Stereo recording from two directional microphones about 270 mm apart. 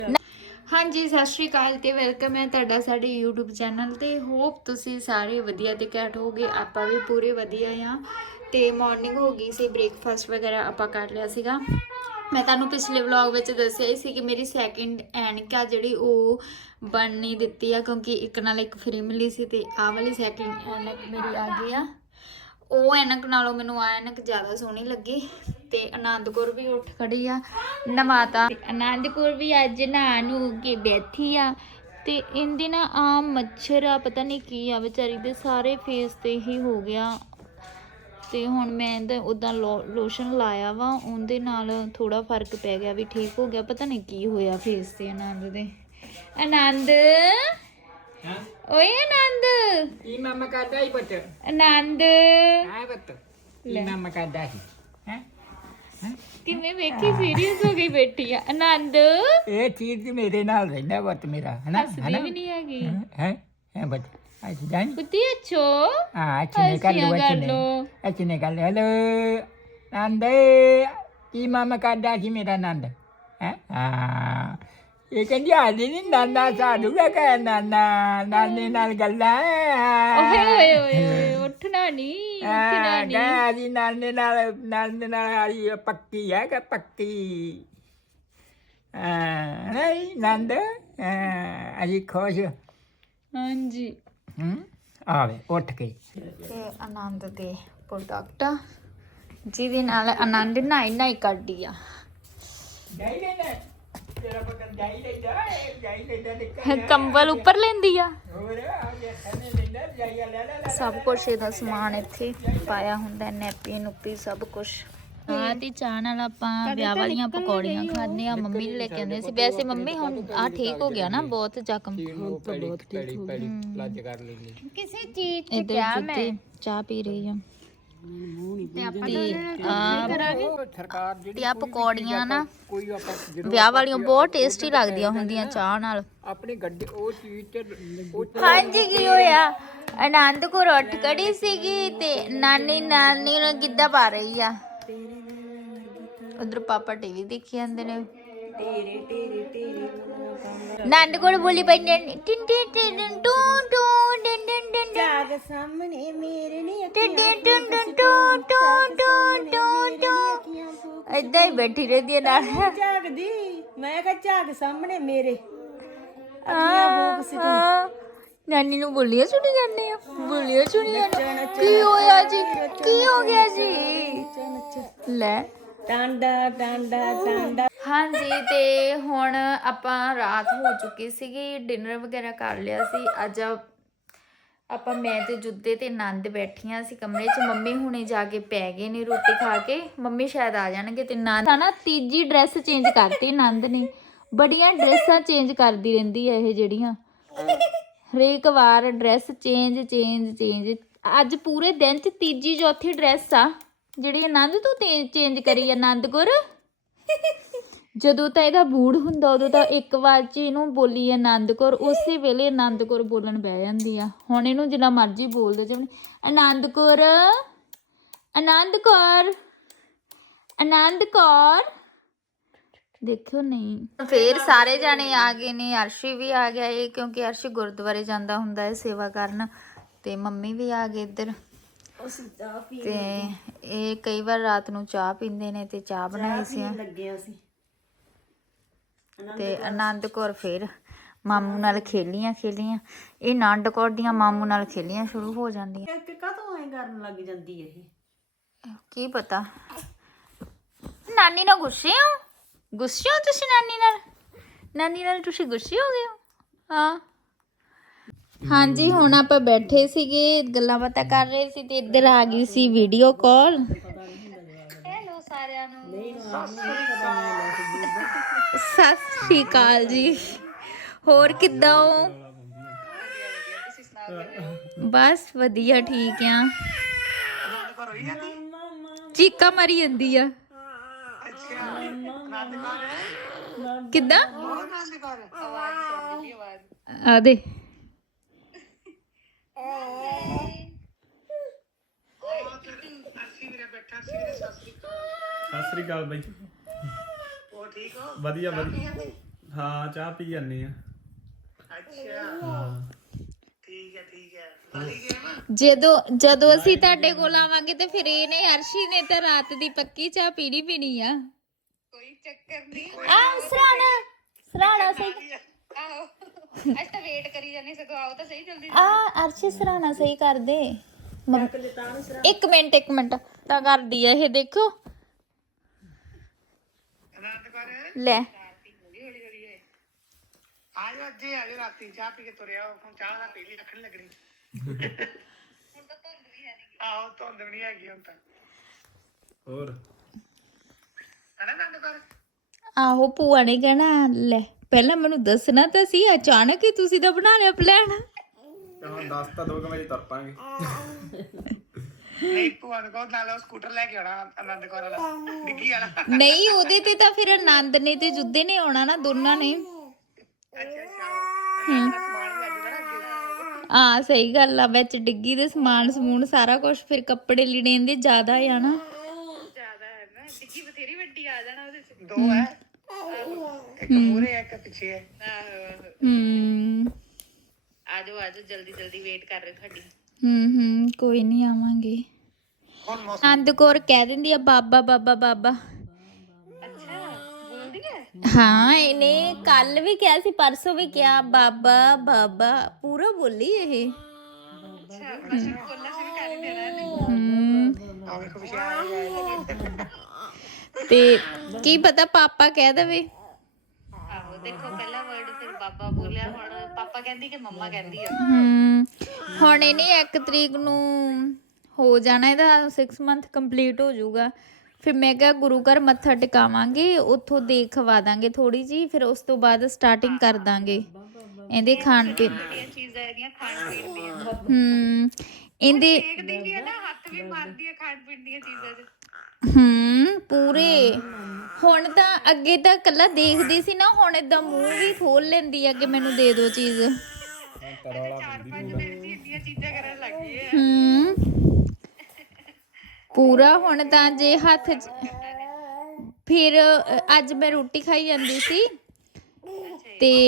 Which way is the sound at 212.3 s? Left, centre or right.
Centre.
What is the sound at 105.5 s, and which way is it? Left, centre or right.
Speech, centre.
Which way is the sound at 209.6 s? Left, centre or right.
Centre.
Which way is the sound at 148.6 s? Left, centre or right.
Right.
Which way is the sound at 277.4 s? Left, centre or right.
Centre.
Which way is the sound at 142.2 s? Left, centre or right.
Centre.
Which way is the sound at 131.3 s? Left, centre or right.
Centre.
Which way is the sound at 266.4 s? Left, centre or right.
Centre.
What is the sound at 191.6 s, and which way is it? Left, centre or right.
A woman's voice, centre.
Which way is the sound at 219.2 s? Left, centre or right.
Centre.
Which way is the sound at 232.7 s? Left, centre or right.
Centre.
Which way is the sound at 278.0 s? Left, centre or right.
Centre.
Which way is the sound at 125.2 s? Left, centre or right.
Centre.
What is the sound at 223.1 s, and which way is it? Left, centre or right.
A woman's voice, centre.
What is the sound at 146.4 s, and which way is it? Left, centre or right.
Speech, centre.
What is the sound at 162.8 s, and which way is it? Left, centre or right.
A woman's voice, right.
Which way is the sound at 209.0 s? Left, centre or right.
Left.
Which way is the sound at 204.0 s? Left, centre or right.
Centre.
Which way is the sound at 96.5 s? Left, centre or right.
Centre.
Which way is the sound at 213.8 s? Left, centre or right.
Centre.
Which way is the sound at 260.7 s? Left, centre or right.
Centre.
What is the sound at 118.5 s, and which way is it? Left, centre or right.
Speech, centre.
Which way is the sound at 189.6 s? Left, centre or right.
Centre.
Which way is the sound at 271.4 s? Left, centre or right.
Right.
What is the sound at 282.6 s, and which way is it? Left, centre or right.
A woman's voice, centre.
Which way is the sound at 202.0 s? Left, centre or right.
Left.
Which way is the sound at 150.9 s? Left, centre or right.
Centre.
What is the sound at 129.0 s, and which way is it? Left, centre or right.
Speech, centre.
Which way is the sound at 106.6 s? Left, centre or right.
Centre.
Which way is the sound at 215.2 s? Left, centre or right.
Centre.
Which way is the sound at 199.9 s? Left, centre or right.
Centre.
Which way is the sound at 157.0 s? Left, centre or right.
Centre.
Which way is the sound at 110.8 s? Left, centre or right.
Centre.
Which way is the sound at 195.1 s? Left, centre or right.
Centre.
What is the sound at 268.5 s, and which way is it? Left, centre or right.
A child's voice, right.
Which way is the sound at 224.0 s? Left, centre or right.
Centre.